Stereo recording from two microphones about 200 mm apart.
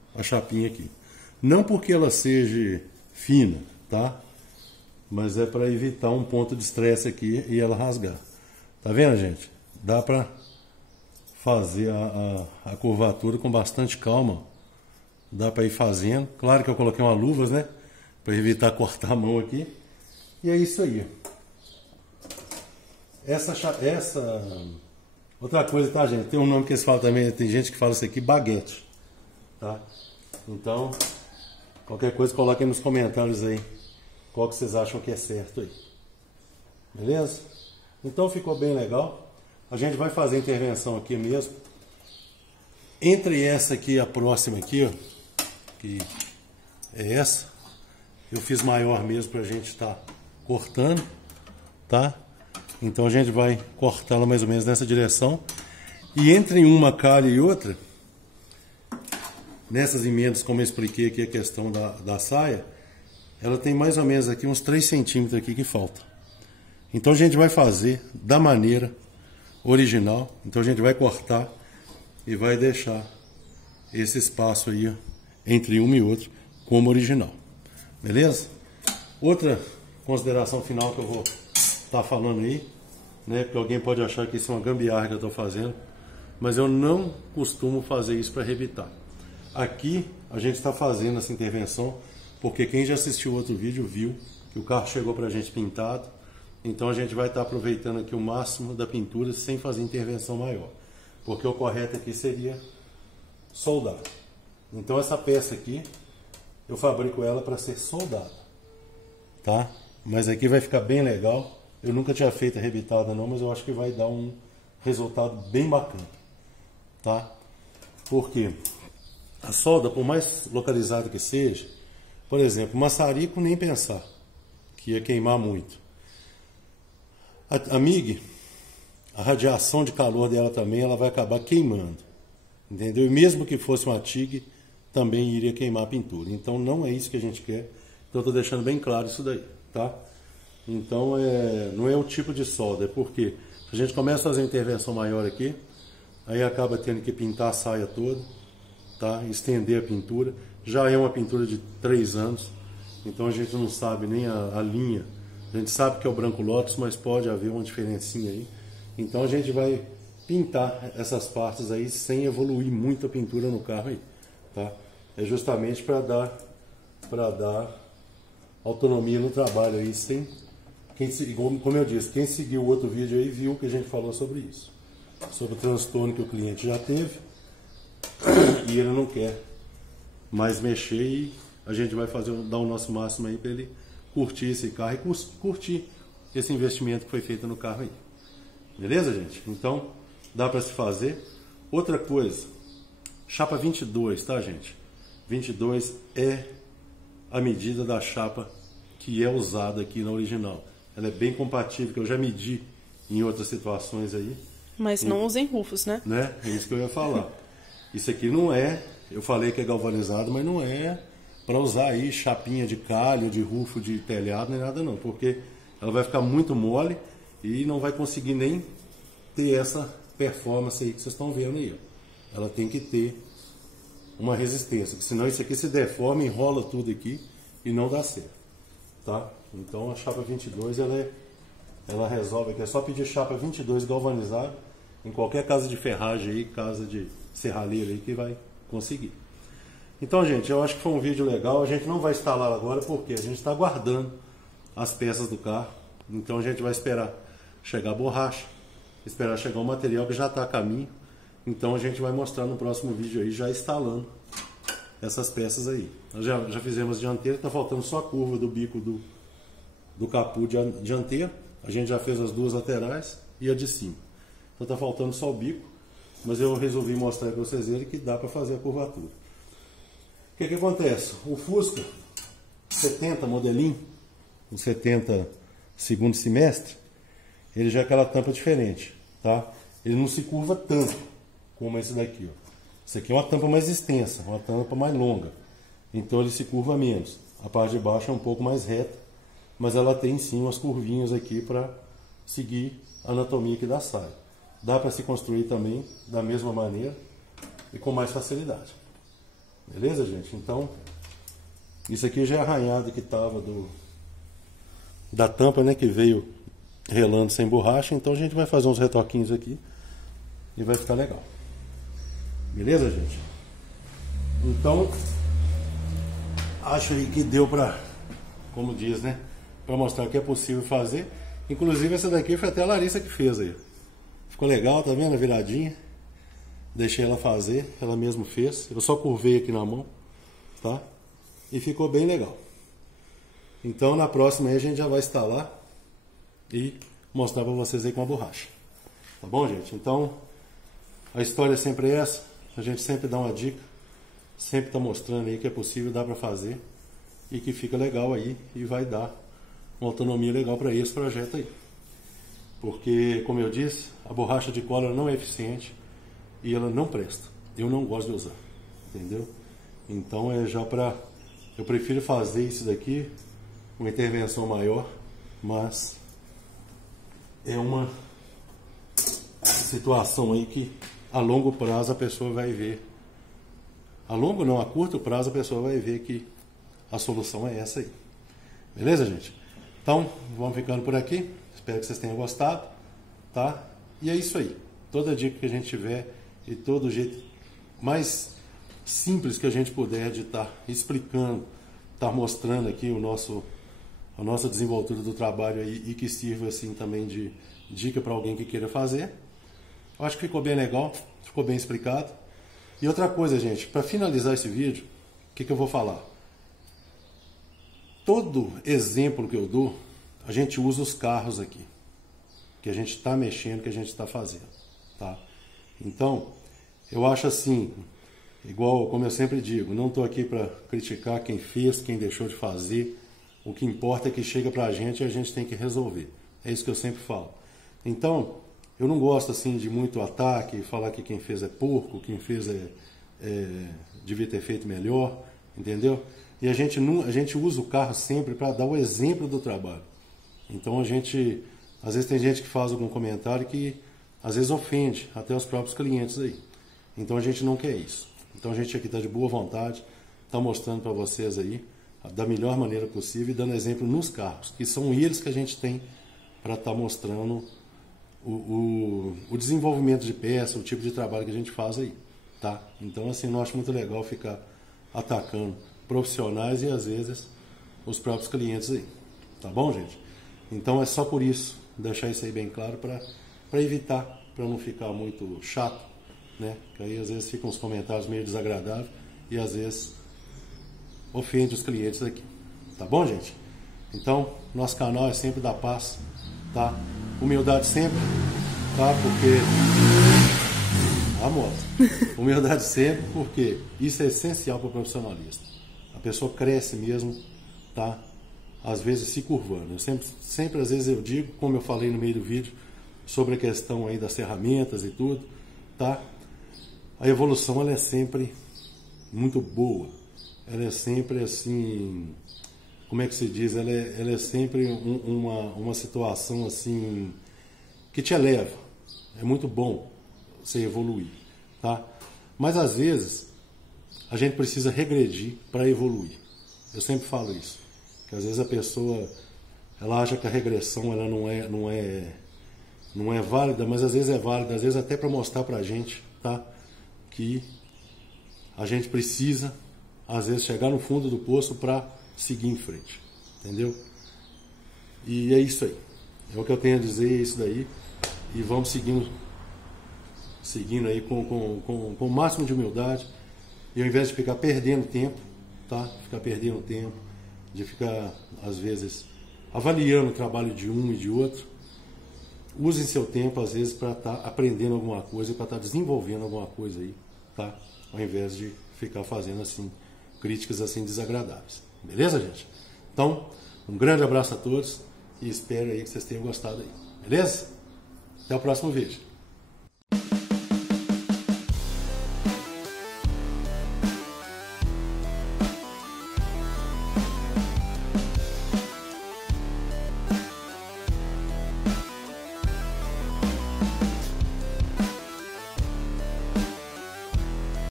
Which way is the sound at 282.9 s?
45° left (ahead or behind).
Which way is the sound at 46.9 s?
55° left (ahead or behind).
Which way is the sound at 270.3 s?
25° left (ahead or behind).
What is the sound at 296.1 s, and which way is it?
Speech, 25° left (ahead or behind).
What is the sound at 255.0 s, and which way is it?
A man's voice, 15° left (ahead or behind).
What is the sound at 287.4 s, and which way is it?
A man's voice, 40° left (ahead or behind).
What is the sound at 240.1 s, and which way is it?
A man's voice, 5° left (ahead or behind).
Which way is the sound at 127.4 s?
40° left (ahead or behind).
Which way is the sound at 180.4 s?
15° left (ahead or behind).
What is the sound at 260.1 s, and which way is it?
A man's voice, 30° left (ahead or behind).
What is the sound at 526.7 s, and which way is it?
A man's voice, 5° left (ahead or behind).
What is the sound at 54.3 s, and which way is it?
Speech, 55° left (ahead or behind).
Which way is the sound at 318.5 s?
Centre (ahead or behind).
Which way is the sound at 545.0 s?
Centre (ahead or behind).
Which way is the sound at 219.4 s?
20° left (ahead or behind).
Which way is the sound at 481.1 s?
5° left (ahead or behind).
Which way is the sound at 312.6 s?
35° left (ahead or behind).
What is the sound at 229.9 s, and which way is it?
Speech, 20° left (ahead or behind).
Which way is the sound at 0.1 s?
50° left (ahead or behind).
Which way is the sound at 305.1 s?
40° left (ahead or behind).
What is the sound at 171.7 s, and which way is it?
Speech, 25° left (ahead or behind).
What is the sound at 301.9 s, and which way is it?
Speech, 30° left (ahead or behind).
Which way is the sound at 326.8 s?
55° left (ahead or behind).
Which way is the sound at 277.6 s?
40° left (ahead or behind).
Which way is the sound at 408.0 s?
Centre (ahead or behind).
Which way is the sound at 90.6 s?
20° left (ahead or behind).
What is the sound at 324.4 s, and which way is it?
A man's voice, 40° left (ahead or behind).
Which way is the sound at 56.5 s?
40° left (ahead or behind).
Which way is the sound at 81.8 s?
45° left (ahead or behind).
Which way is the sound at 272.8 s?
20° left (ahead or behind).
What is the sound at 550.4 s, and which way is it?
A man's voice, centre (ahead or behind).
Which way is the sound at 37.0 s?
25° left (ahead or behind).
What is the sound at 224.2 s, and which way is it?
Speech, 25° left (ahead or behind).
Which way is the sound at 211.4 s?
40° left (ahead or behind).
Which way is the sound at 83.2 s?
5° left (ahead or behind).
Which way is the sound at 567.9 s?
Centre (ahead or behind).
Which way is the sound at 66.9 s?
45° left (ahead or behind).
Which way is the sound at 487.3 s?
5° left (ahead or behind).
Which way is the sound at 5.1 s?
25° left (ahead or behind).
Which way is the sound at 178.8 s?
30° left (ahead or behind).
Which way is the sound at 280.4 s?
25° left (ahead or behind).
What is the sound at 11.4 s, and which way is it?
Speech, 40° left (ahead or behind).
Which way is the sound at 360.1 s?
5° left (ahead or behind).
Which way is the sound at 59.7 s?
50° left (ahead or behind).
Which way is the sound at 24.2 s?
30° left (ahead or behind).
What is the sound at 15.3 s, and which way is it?
Speech, 50° left (ahead or behind).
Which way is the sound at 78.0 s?
60° left (ahead or behind).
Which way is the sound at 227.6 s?
30° left (ahead or behind).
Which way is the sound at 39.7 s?
25° left (ahead or behind).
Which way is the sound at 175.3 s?
25° left (ahead or behind).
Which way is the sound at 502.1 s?
5° left (ahead or behind).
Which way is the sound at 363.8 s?
40° left (ahead or behind).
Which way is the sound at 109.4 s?
50° left (ahead or behind).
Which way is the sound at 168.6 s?
25° left (ahead or behind).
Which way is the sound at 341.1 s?
5° left (ahead or behind).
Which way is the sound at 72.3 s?
55° left (ahead or behind).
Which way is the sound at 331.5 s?
30° left (ahead or behind).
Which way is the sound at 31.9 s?
25° left (ahead or behind).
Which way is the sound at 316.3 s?
20° left (ahead or behind).